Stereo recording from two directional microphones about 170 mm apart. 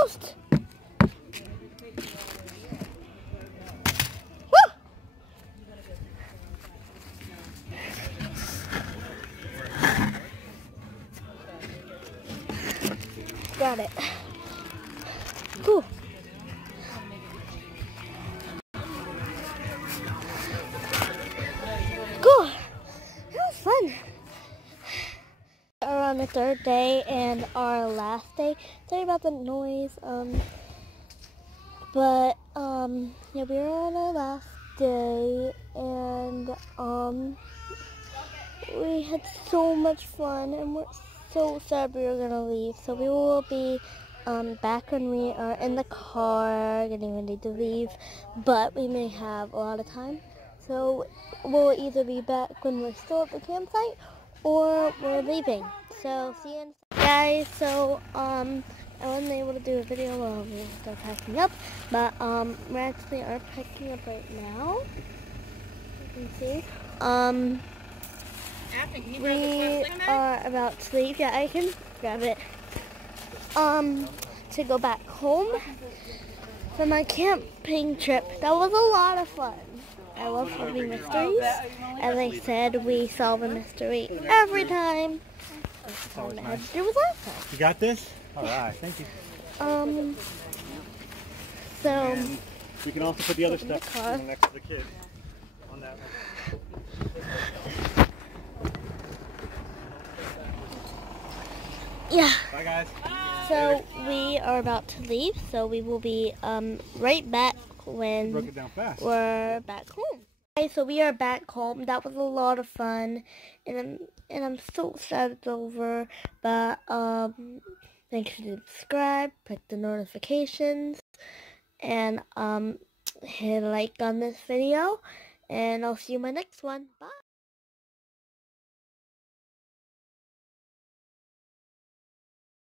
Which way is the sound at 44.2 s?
5° right (ahead or behind).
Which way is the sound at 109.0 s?
5° right (ahead or behind).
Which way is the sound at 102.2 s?
30° right (ahead or behind).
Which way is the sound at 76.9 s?
20° right (ahead or behind).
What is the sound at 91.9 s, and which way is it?
Speech, 5° right (ahead or behind).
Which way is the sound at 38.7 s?
5° right (ahead or behind).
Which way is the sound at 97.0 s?
5° left (ahead or behind).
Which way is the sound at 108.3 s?
60° right (ahead or behind).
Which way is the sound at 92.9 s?
40° left (ahead or behind).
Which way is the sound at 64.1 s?
30° left (ahead or behind).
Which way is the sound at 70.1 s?
30° right (ahead or behind).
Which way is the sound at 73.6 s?
15° right (ahead or behind).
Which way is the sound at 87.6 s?
50° right (ahead or behind).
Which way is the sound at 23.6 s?
15° right (ahead or behind).